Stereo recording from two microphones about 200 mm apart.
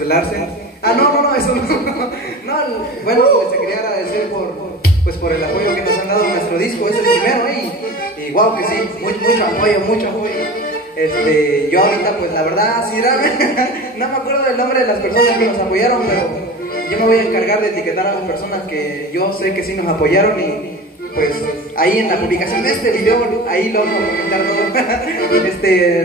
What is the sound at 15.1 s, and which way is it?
A man's voice, 45° left (ahead or behind).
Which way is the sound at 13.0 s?
45° left (ahead or behind).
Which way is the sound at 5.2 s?
50° left (ahead or behind).